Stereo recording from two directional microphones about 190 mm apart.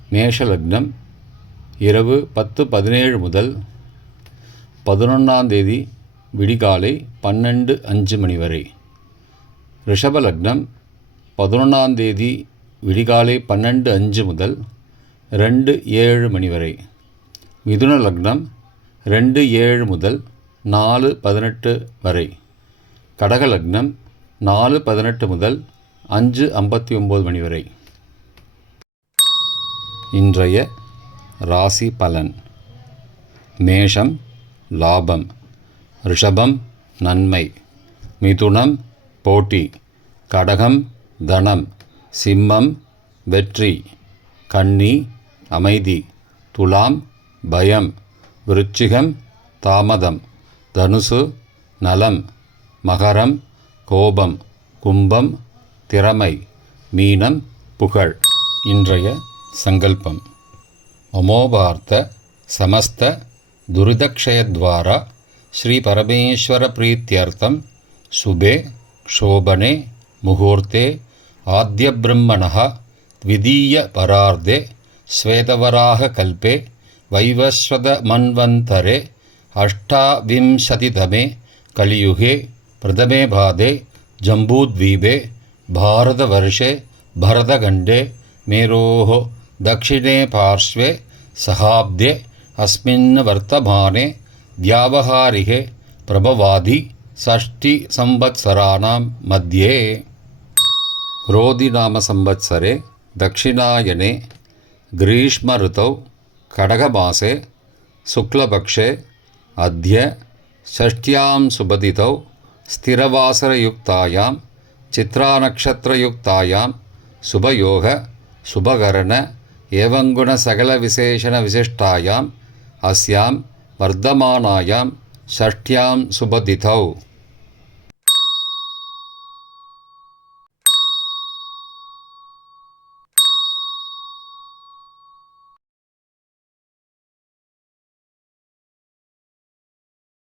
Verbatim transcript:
மேஷலக்னம் இரவு பத்து பதினேழு முதல் பதினொன்றாம் தேதி விடிகாலை பன்னெண்டு அஞ்சு மணி வரை. ரிஷபலக்னம் பதினொன்றாம் தேதி விடிகாலை பன்னெண்டு அஞ்சு முதல் ரெண்டு ஏழு மணி வரை. மிதுன லக்னம் ரெண்டு ஏழு முதல் நாலு பதினெட்டு வரை. கடகலக்னம் நாலு பதினெட்டு முதல் அஞ்சு ஐம்பத்தி ஒம்பது மணி வரை. இன்றைய ராசி பலன். மேஷம் லாபம், ரிஷபம் நன்மை, மிதுனம் போட்டி, கடகம் தனம், சிம்மம் வெற்றி, கன்னி அமைதி, துலாம் பயம், விருச்சிகம் தாமதம், தனுசு நலம், மகரம் கோபம், கும்பம் திறமை, மீனம் புகழ். இன்றைய சங்கல்பம். அமோபார்த்த சமஸ்த துரிதக்ஷயத்வாரா ஸ்ரீ பரமேஸ்வர பிரீத்யர்த்தம் சுபே க்ஷோபனே முகூர்த்தே ஆத்ய பிரம்மணः த்விதீய பரார்த்தே ஸ்வேதவராக கல்பே வைவஸ்வத மன்வந்தரே அஷ்டாவிம்சதிதமே கலியுகே பிரதமே பாதே ஜம்பூத்வீபே பாரதவர்ஷே பரதகண்டே மேரோஹ தக்ஷிணே பார்ஷ்வே சகாப்தே அஸ்மின் வர்த்தமானே வியாவஹாரிகே பிரபவாதி ஷஷ்டி சம்வத்சராணாம் மத்தியே. க்ரோதிநாம சம்வத்சரே தக்ஷிணாயனே கிரீஷ்ம ऋतौ கடகமாசே சுக்லபக்ஷே அத்ய ஷஷ்ட்யாம் சுபதிதௌ ஸ்திரவாசரயுக்தாயாம் சித்ராநக்ஷத்ரயுக்தாயாம் சுபயோக சுபகரண ஏவங்குண சகல விசேஷண விசிஷ்டாயாம் அஸ்யாம் வர்த்தமானாயாம் ஷஷ்ட்யாம் சுபதிதௌ.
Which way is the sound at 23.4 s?
40° right (ahead or behind).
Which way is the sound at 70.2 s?
40° right (ahead or behind).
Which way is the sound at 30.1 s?
40° right (ahead or behind).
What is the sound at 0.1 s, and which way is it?
Speech, 40° right (ahead or behind).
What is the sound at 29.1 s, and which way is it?
Ding, centre (ahead or behind).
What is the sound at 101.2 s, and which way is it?
Speech, 40° right (ahead or behind).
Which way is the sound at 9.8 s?
40° right (ahead or behind).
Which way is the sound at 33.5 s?
45° right (ahead or behind).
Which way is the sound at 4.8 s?
40° right (ahead or behind).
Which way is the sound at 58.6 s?
40° right (ahead or behind).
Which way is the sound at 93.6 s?
45° right (ahead or behind).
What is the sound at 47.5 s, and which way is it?
Speech, 45° right (ahead or behind).